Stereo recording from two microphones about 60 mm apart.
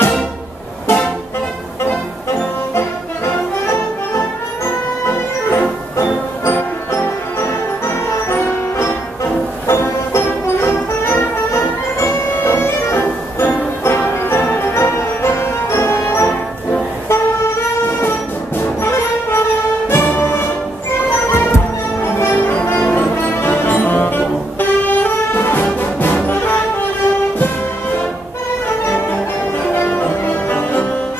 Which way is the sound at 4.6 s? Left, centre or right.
Left.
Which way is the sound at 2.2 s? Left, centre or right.
Left.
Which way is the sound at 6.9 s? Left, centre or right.
Left.